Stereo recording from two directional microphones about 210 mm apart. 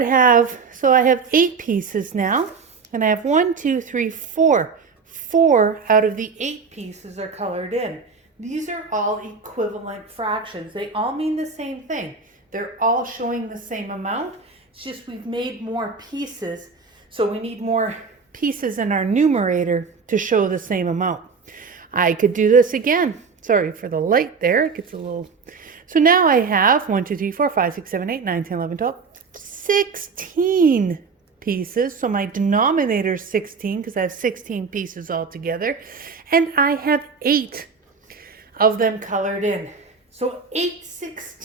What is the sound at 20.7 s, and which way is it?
Speech, 35° right (ahead or behind).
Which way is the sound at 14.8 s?
25° right (ahead or behind).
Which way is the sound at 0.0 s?
40° right (ahead or behind).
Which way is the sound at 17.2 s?
30° right (ahead or behind).